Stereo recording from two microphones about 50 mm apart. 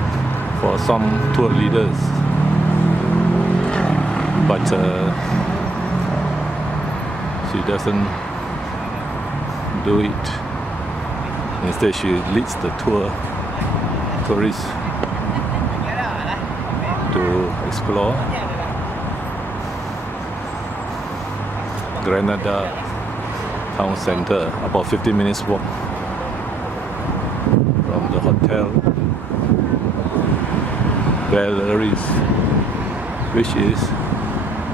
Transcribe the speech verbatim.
for some tour leaders. But uh, she doesn't do it. Instead, she leads the tour tourists to explore Granada town center, about fifteen minutes walk from the hotel Baleares, which is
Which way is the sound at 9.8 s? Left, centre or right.
Centre.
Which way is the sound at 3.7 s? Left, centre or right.
Centre.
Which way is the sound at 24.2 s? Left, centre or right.
Centre.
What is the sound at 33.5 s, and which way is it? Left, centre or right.
Speech, centre.